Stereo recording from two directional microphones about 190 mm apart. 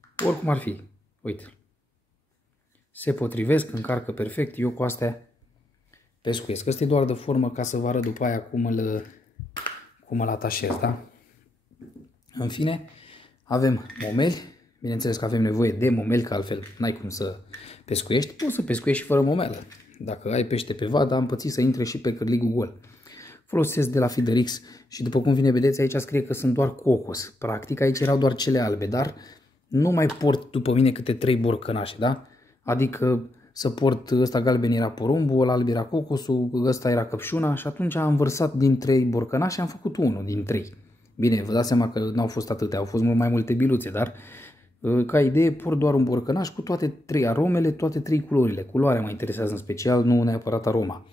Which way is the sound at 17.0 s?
20° left (ahead or behind).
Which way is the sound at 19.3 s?
20° left (ahead or behind).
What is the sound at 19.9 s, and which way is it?
Speech, 35° left (ahead or behind).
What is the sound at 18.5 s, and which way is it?
Speech, 5° left (ahead or behind).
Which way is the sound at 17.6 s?
35° left (ahead or behind).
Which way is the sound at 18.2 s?
20° left (ahead or behind).